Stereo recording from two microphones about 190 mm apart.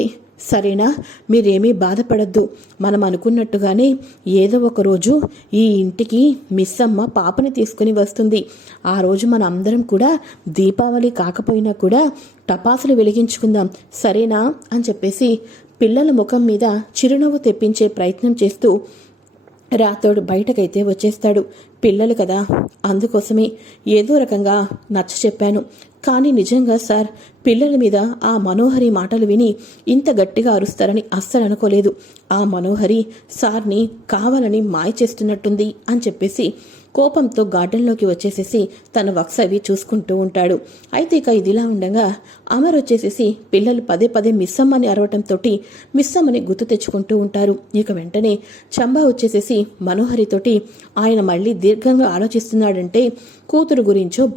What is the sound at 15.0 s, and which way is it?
Speech, 40° left (ahead or behind).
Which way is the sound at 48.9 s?
65° left (ahead or behind).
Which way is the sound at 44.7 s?
40° left (ahead or behind).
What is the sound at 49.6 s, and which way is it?
A woman's voice, 40° left (ahead or behind).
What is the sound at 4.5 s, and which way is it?
Speech, 50° left (ahead or behind).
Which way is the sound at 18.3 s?
30° left (ahead or behind).